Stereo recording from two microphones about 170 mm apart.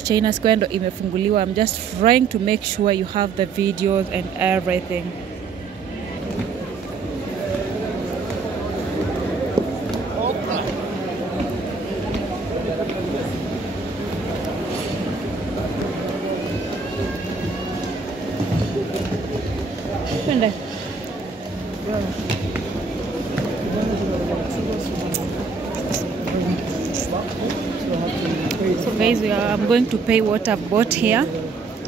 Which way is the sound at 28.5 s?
5° right (ahead or behind).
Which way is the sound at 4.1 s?
10° right (ahead or behind).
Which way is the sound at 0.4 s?
30° right (ahead or behind).